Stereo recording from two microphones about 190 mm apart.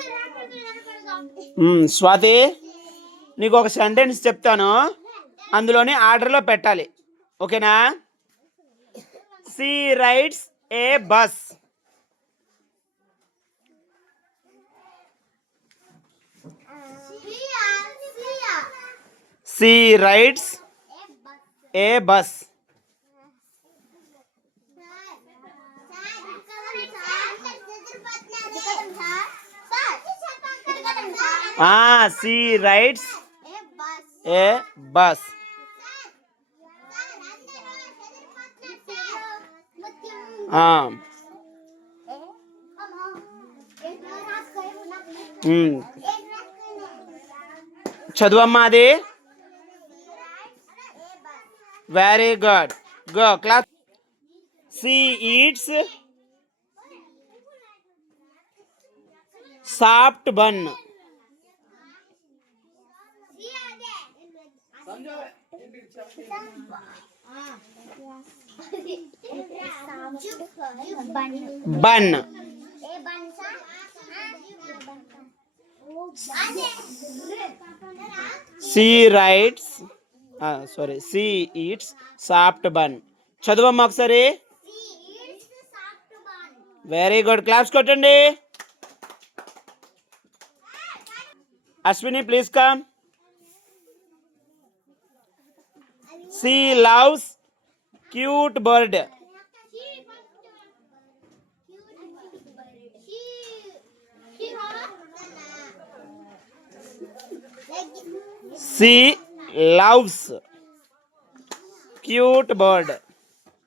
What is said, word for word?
స్వాతి, నీకు ఒక సెంటెన్స్ చెప్తాను, అందులోని ఆర్డర్లో పెట్టాలి, ఓకేనా? She rides A bus. She rides A bus. Ah, she rides a bus. Ah. Hmm. చదువమ్మా అది. Very good. Go class. She eats soft bun. Bun. She rides. Ah, sorry. She eats soft bun. చదువమ్మా ఒకసారి. Very good. Claps కొట్టండి. Ashwini please come. She loves cute bird. She loves cute bird.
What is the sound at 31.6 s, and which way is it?
Speech, 40° left (ahead or behind).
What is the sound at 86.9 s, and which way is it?
Speech, 30° left (ahead or behind).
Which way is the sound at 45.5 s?
35° left (ahead or behind).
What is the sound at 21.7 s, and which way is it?
A woman's voice, 35° left (ahead or behind).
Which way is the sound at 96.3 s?
30° left (ahead or behind).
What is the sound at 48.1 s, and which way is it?
Speech, 30° left (ahead or behind).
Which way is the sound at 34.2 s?
30° left (ahead or behind).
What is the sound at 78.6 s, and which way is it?
Speech, 35° left (ahead or behind).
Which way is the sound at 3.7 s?
35° left (ahead or behind).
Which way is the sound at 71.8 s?
40° left (ahead or behind).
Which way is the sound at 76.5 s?
Centre (ahead or behind).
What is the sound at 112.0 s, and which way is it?
Speech, 35° left (ahead or behind).